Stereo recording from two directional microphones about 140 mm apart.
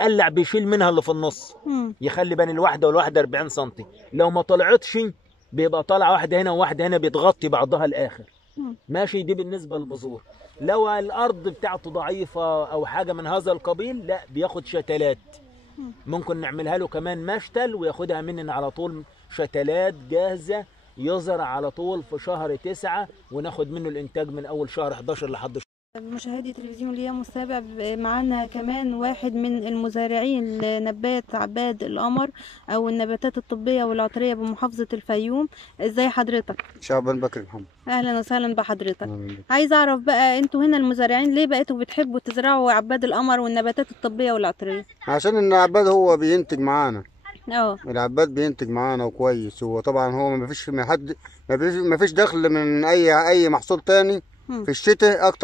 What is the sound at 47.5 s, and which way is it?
A woman's voice, 40° left (ahead or behind).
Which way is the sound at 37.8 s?
40° left (ahead or behind).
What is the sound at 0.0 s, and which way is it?
Speech, 35° left (ahead or behind).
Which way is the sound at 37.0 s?
25° left (ahead or behind).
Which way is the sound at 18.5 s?
30° left (ahead or behind).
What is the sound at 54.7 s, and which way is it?
A man's voice, 30° left (ahead or behind).